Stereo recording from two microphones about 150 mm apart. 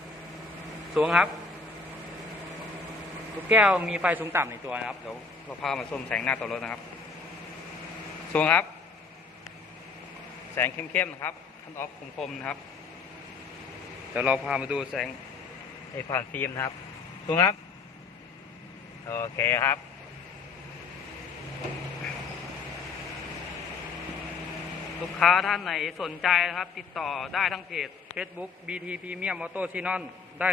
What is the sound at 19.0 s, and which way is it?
Speech, 20° left (ahead or behind).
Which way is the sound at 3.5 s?
10° right (ahead or behind).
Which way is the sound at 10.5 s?
15° left (ahead or behind).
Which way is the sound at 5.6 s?
5° left (ahead or behind).